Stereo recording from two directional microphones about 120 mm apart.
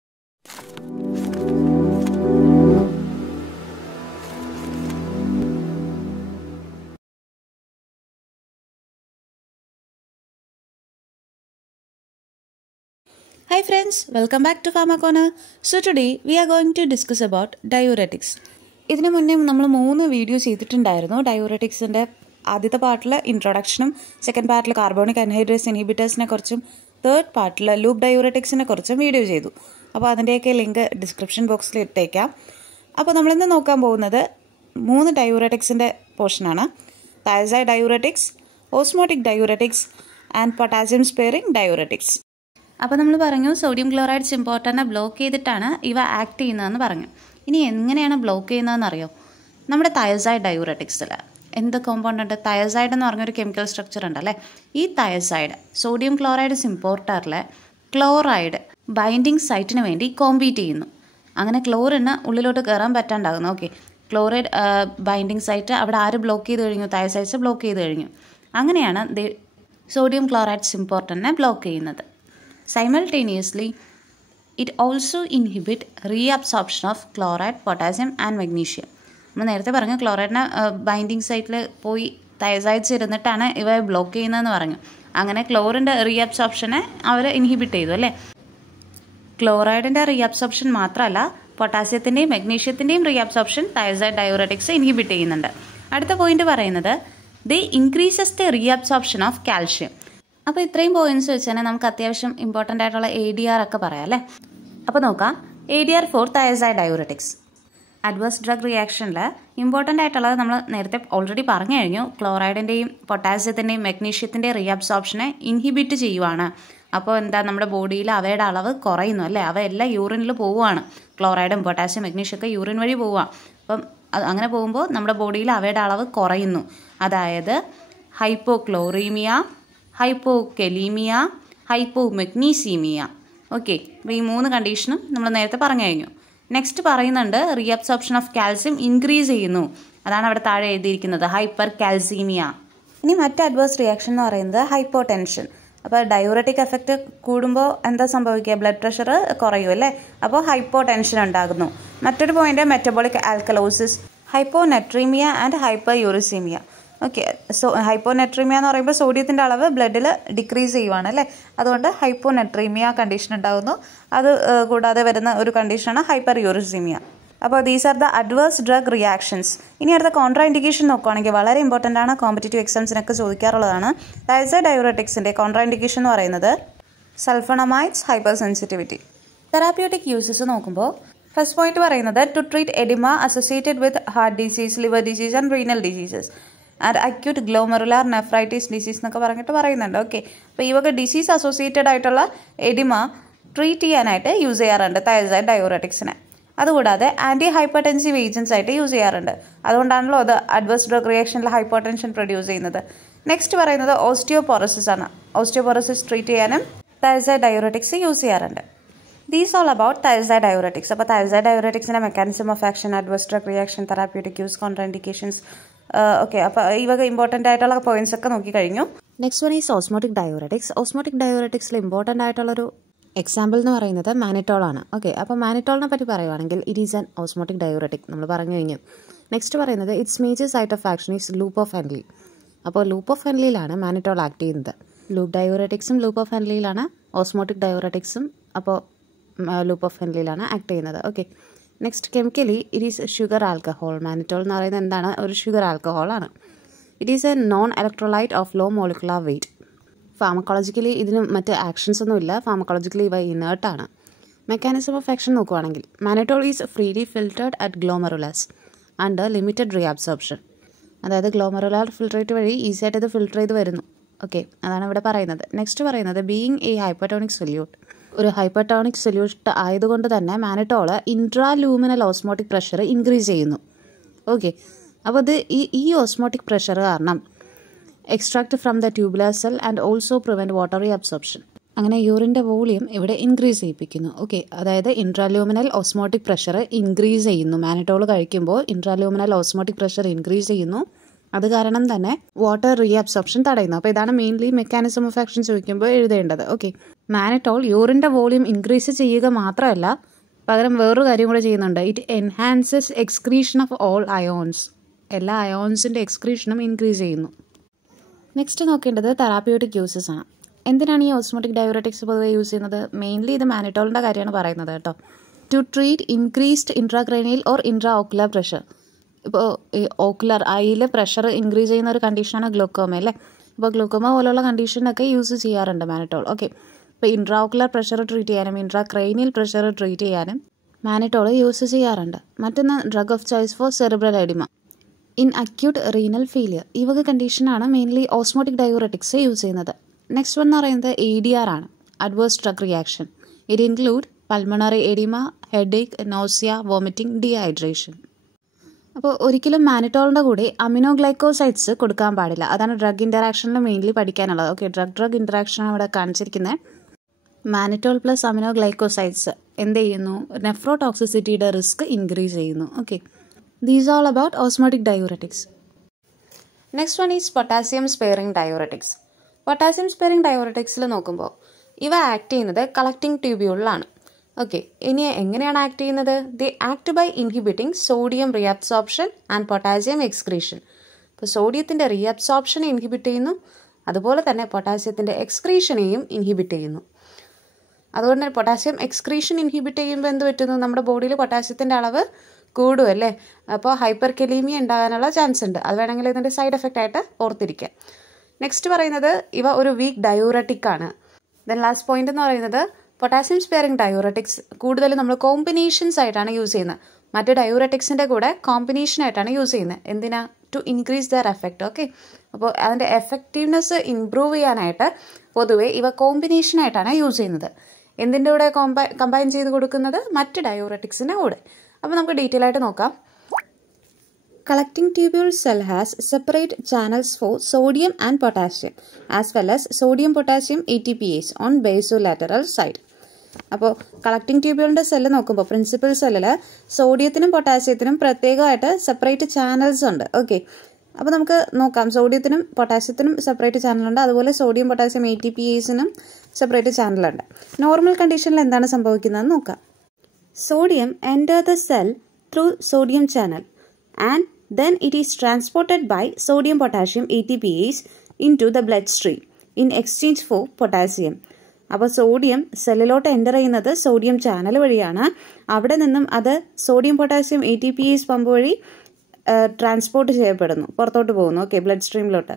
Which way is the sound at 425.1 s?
25° right (ahead or behind).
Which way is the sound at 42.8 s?
20° right (ahead or behind).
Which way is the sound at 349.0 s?
25° right (ahead or behind).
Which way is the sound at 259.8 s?
20° right (ahead or behind).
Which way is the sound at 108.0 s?
15° right (ahead or behind).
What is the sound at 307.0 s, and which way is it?
Speech, 10° right (ahead or behind).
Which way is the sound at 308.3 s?
35° right (ahead or behind).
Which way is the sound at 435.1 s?
25° right (ahead or behind).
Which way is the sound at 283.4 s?
40° right (ahead or behind).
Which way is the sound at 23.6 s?
60° right (ahead or behind).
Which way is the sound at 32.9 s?
60° right (ahead or behind).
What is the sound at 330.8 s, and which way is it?
A woman's voice, 30° right (ahead or behind).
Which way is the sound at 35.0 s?
80° right.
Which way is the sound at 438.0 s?
30° right (ahead or behind).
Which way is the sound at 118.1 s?
10° right (ahead or behind).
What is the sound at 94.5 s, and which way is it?
A woman's voice, 10° right (ahead or behind).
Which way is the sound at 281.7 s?
50° right (ahead or behind).